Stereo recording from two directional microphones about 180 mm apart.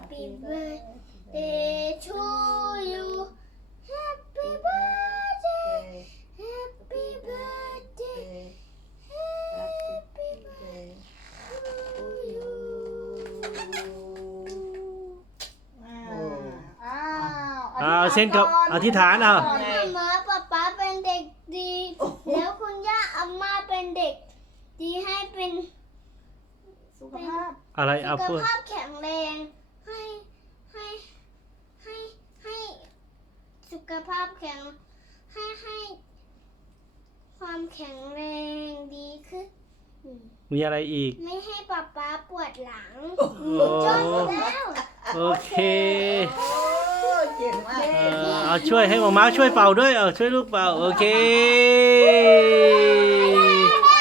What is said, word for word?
Happy birthday to you. Happy birthday. Happy birthday. Happy birthday to you. อ้าวอ้าวเส้นกับอธิษฐานเอามาป๊าป๊าเป็นเด็กดีแล้วคุณย่าอาม่าเป็นเด็กดีให้เป็นสุขภาพอะไรเอาสุขภาพแข็งแรงให้ให้ให้ให้สุขภาพแข็งให้ให้ความแข็งแรงดีขึ้นมีอะไรอีกไม่ให้ป๊าป๊าปวดหลังจนแล้วโอเคเก่งมากเอาช่วยให้หมอม้าช่วยเป่าด้วยเอาช่วยลูกเป่าโอเค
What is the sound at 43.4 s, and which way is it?
Speech, 10° right (ahead or behind).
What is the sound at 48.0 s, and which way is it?
Speech, 5° right (ahead or behind).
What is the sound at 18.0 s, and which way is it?
Speech, 10° right (ahead or behind).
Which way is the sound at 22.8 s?
15° left (ahead or behind).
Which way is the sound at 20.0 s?
20° left (ahead or behind).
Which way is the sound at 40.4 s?
10° right (ahead or behind).